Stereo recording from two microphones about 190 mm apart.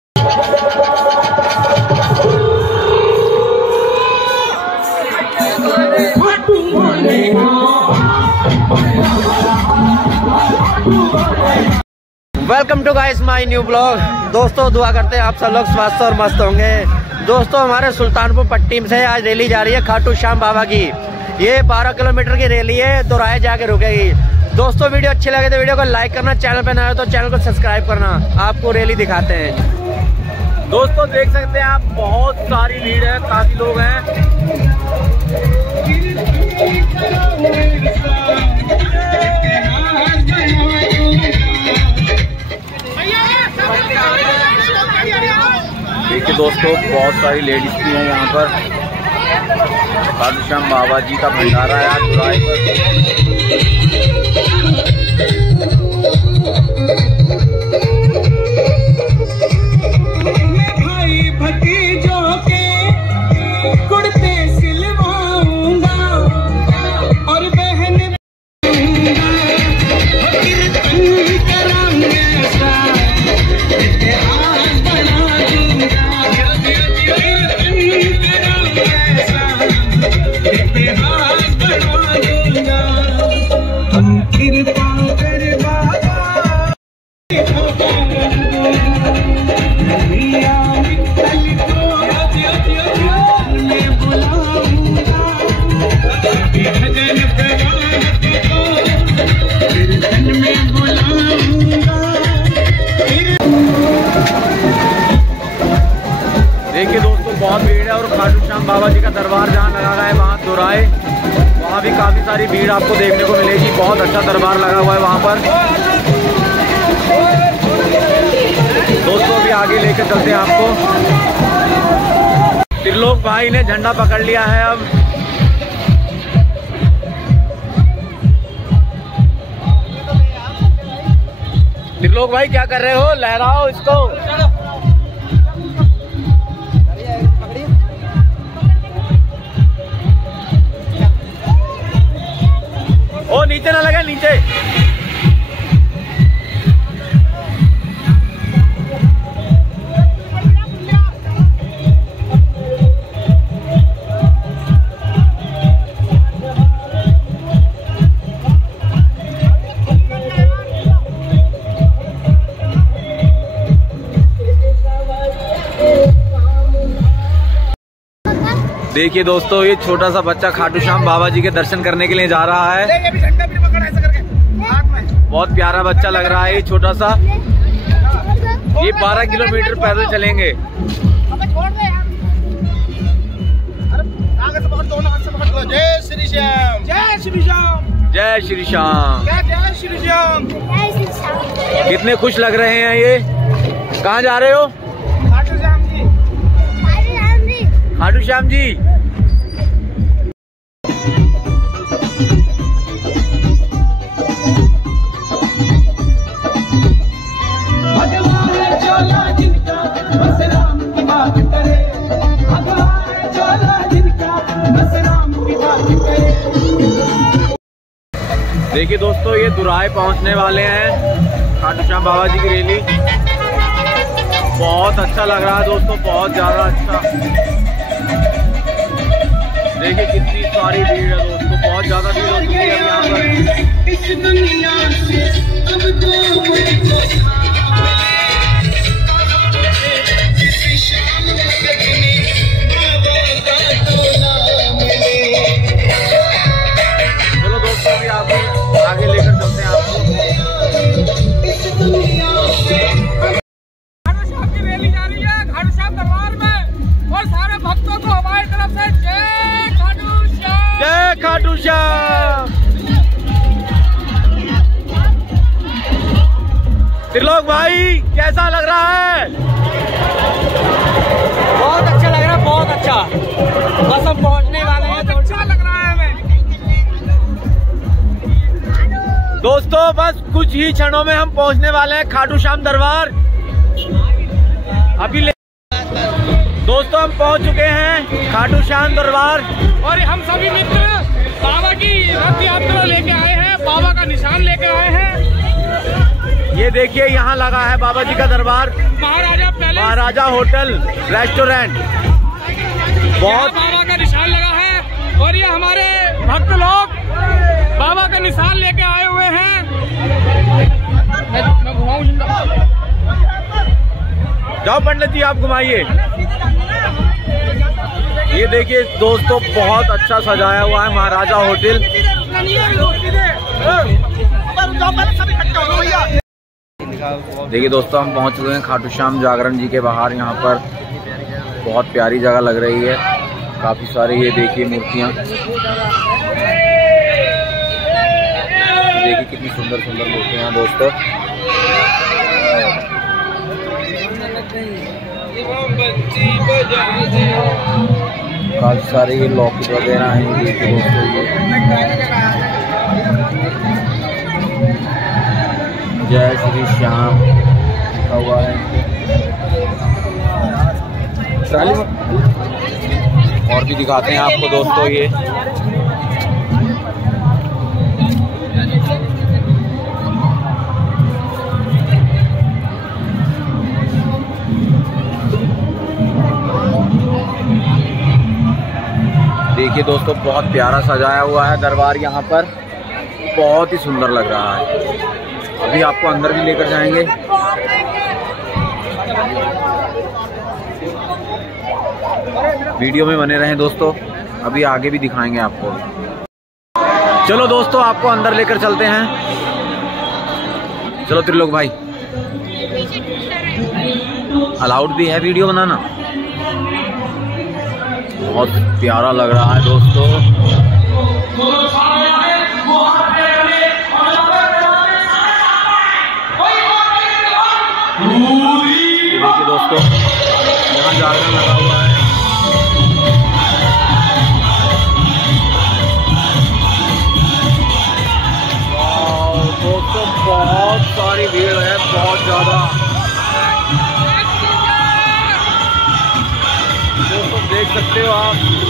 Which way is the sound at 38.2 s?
70° left (ahead or behind).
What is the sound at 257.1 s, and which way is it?
Speech, 25° left (ahead or behind).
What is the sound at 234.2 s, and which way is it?
Music, 85° left.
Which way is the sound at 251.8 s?
25° left (ahead or behind).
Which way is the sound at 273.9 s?
35° left (ahead or behind).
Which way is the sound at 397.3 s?
5° left (ahead or behind).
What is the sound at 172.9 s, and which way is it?
Speech, 70° left (ahead or behind).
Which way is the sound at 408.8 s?
10° left (ahead or behind).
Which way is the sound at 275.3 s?
Centre (ahead or behind).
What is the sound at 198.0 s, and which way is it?
A man's voice, 5° left (ahead or behind).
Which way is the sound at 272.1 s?
25° left (ahead or behind).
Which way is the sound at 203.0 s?
40° left (ahead or behind).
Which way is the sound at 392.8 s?
10° left (ahead or behind).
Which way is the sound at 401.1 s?
10° left (ahead or behind).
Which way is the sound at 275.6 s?
15° left (ahead or behind).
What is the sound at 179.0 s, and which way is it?
A man's voice, 5° left (ahead or behind).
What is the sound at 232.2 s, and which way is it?
Music, 75° left (ahead or behind).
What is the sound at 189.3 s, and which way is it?
Speech, 45° left (ahead or behind).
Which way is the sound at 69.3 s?
50° left (ahead or behind).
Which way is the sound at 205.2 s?
20° left (ahead or behind).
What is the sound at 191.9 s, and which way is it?
A man's voice, 10° left (ahead or behind).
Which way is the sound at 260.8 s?
10° left (ahead or behind).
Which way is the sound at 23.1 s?
10° left (ahead or behind).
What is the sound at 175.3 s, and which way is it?
Speech, 5° left (ahead or behind).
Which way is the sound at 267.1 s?
10° left (ahead or behind).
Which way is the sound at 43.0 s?
90° left.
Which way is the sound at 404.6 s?
15° left (ahead or behind).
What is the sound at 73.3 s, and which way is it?
Music, 60° left (ahead or behind).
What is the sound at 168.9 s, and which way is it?
A man's voice, 10° left (ahead or behind).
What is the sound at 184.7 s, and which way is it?
Music, 35° left (ahead or behind).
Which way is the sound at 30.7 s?
10° left (ahead or behind).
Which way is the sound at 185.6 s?
90° left.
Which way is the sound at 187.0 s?
45° left (ahead or behind).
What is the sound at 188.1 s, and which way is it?
A man's voice, 5° left (ahead or behind).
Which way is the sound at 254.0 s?
15° left (ahead or behind).